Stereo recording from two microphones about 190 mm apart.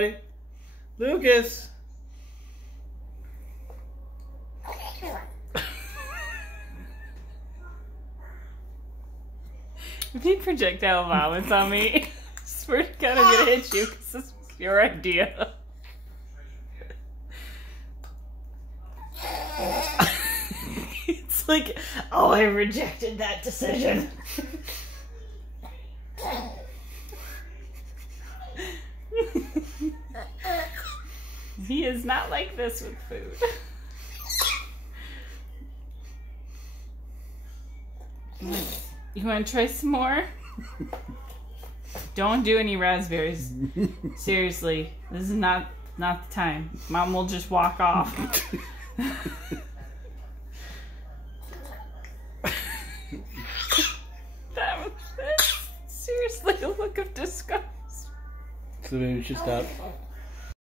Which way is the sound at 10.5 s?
15° right (ahead or behind).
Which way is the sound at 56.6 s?
Centre (ahead or behind).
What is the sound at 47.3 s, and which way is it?
Speech, centre (ahead or behind).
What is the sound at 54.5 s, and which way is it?
Whimper, 5° right (ahead or behind).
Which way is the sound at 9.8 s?
5° right (ahead or behind).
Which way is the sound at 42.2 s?
20° right (ahead or behind).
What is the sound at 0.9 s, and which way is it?
Speech, 10° right (ahead or behind).